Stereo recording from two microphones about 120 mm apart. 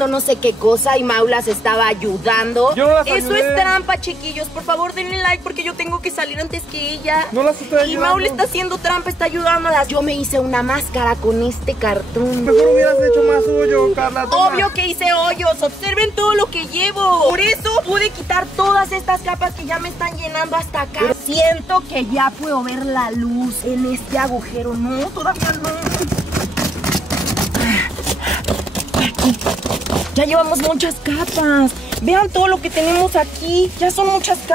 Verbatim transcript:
no sé qué cosa y Mau las estaba ayudando. Yo no las ayudé. Eso es trampa, chiquillos. Por favor, denle like porque yo tengo que salir antes que ella. No las estoy ayudando. Y Mau le está haciendo trampa, está ayudándolas. Yo me hice una máscara con este cartón. Mejor hubieras hecho más hoyo, Carla. Toma. Obvio que hice hoyos. Observen todo lo que llevo. Por eso pude quitar todas estas capas que ya me están llenando hasta acá. Pero siento que ya puedo ver la luz en este agujero. No, todavía no. Aquí. Ya llevamos muchas capas. Vean todo lo que tenemos aquí. Ya son muchas capas.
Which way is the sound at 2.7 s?
5° right (ahead or behind).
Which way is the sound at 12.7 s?
15° right (ahead or behind).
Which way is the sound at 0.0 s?
10° left (ahead or behind).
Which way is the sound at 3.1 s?
5° left (ahead or behind).